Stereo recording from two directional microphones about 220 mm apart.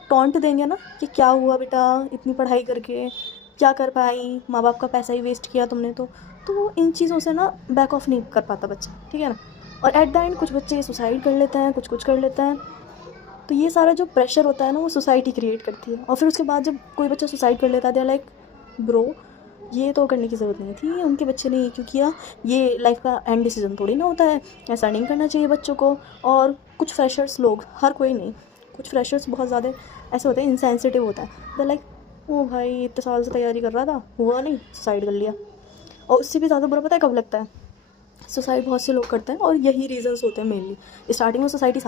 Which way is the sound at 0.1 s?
30° left (ahead or behind).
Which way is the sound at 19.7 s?
30° left (ahead or behind).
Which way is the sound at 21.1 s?
35° left (ahead or behind).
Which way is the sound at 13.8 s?
30° left (ahead or behind).